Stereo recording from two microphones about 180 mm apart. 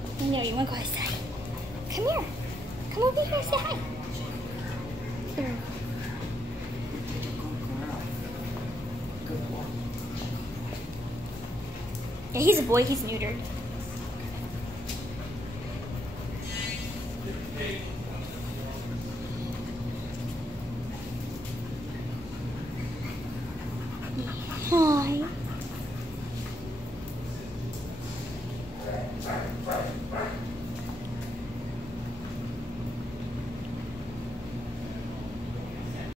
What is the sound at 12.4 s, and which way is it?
A woman's voice, 15° right (ahead or behind).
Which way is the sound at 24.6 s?
15° right (ahead or behind).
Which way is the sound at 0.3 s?
25° right (ahead or behind).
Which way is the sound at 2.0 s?
15° right (ahead or behind).